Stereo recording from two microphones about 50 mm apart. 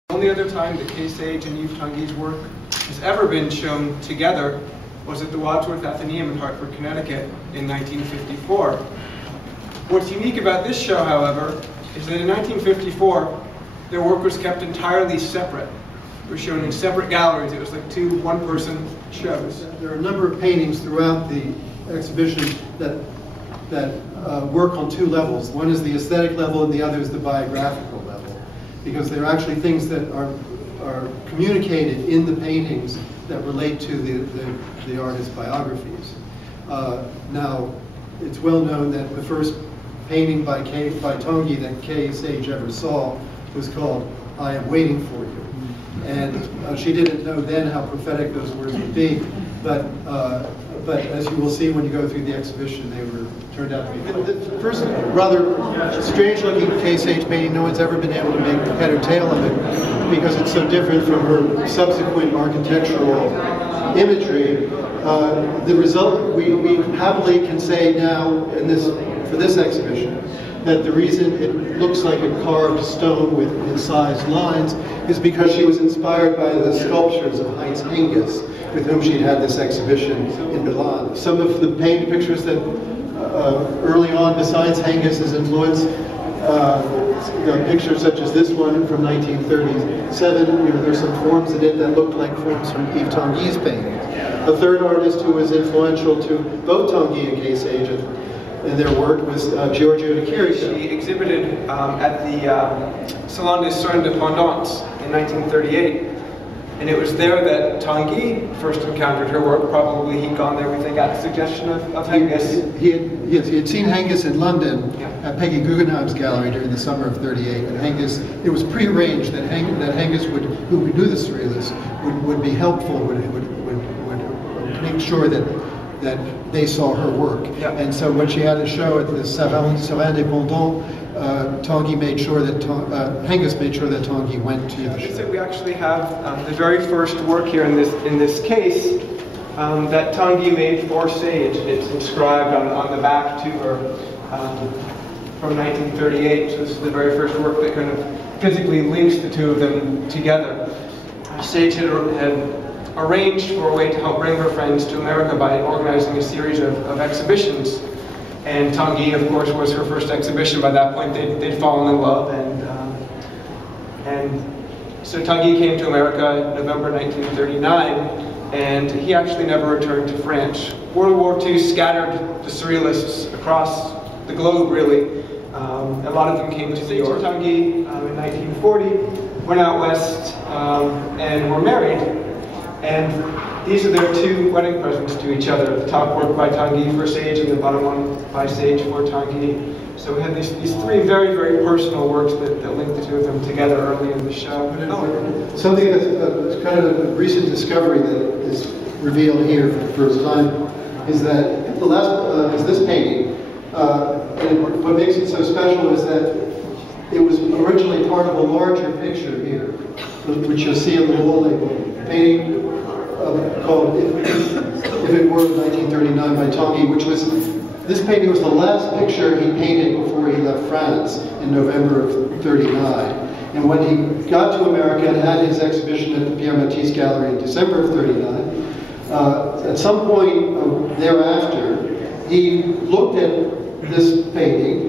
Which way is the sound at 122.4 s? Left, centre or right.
Centre.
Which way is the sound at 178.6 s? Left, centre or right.
Centre.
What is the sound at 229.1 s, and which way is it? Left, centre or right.
A man's voice, centre.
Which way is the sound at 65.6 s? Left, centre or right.
Centre.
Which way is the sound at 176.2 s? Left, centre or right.
Centre.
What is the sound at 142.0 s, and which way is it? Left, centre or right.
A man's voice, right.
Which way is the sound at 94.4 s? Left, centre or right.
Centre.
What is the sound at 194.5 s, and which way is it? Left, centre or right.
A man's voice, centre.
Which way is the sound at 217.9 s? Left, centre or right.
Centre.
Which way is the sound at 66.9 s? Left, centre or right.
Centre.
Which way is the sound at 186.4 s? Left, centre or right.
Centre.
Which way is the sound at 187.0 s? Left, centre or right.
Centre.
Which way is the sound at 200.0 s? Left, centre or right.
Left.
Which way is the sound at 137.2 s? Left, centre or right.
Right.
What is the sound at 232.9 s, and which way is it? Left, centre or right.
A man's voice, centre.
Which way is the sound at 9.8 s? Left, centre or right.
Centre.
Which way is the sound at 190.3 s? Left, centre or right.
Centre.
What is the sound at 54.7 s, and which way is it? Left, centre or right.
A man's voice, centre.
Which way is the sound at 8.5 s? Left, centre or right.
Right.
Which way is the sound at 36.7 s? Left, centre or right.
Centre.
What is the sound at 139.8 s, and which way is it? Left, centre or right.
Speech, right.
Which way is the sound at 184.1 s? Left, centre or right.
Centre.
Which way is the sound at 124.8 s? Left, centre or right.
Centre.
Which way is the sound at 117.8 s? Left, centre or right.
Centre.